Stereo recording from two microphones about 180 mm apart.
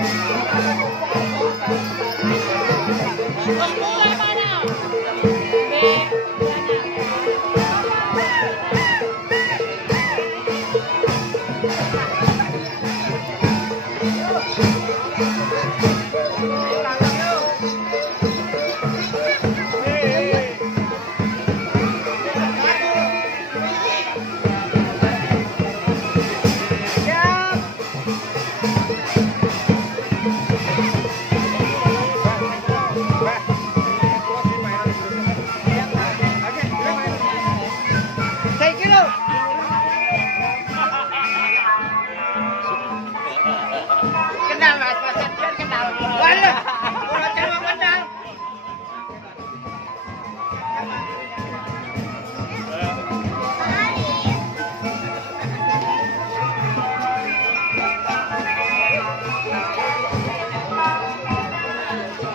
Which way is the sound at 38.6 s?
60° left (ahead or behind).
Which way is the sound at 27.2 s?
10° left (ahead or behind).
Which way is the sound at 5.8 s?
35° right (ahead or behind).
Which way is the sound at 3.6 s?
30° right (ahead or behind).